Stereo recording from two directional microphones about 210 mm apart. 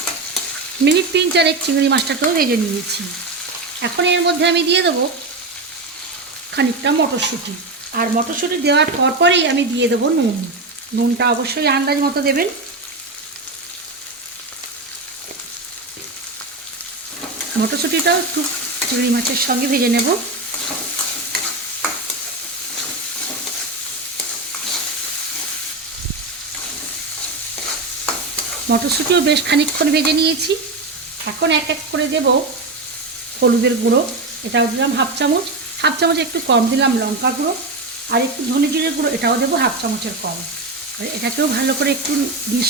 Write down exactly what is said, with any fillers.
Minute তিন চারেক চিংড়ি মাছটাকেও ভেজে নিয়েছি। এখন এর মধ্যে আমি দিয়ে দেবো খানিকটা মটরশুঁটি, আর মটরশুঁটি দেওয়ার পরপরই আমি দিয়ে দেবো নুন। নুনটা অবশ্যই আন্দাজ মতো দেবেন। মটরশুঁটিটাও একটু চিংড়ি মাছের সঙ্গে ভেজে নেব। মটরশুঁটিও বেশ খানিকক্ষণ ভেজে নিয়েছি। এখন এক এক করে দেব হলুদের গুঁড়ো, এটাও দিলাম হাফ চামচ, হাফ চামচ একটু কম দিলাম লঙ্কা গুঁড়ো, আর একটু ধনে জিরে গুঁড়ো, এটাও দেবো হাফ চামচের কম। এটাকেও ভালো করে একটু মিশ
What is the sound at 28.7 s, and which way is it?
Stir, 55° right (ahead or behind).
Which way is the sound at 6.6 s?
55° right (ahead or behind).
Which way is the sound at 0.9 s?
55° right (ahead or behind).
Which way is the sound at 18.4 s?
55° right (ahead or behind).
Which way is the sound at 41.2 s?
50° right (ahead or behind).